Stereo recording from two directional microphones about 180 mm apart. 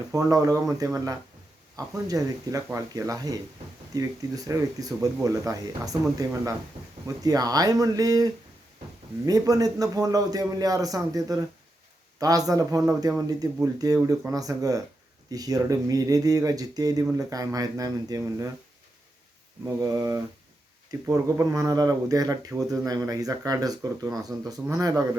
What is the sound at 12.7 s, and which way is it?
Speech, 20° right (ahead or behind).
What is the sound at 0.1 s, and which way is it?
Speech, 15° right (ahead or behind).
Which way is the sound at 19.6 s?
20° right (ahead or behind).